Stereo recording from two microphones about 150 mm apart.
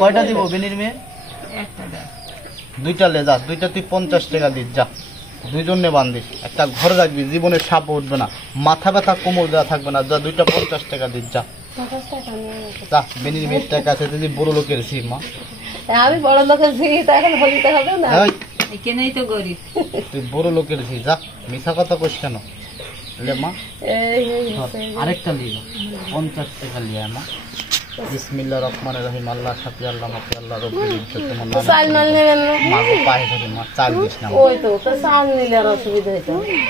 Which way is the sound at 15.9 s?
25° right (ahead or behind).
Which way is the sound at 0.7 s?
Centre (ahead or behind).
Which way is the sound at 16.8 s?
40° right (ahead or behind).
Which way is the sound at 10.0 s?
25° left (ahead or behind).